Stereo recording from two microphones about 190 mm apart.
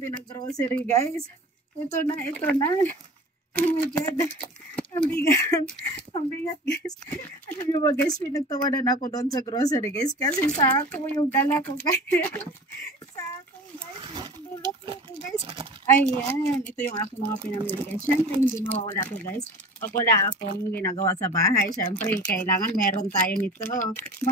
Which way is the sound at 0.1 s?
5° left (ahead or behind).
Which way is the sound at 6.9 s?
15° left (ahead or behind).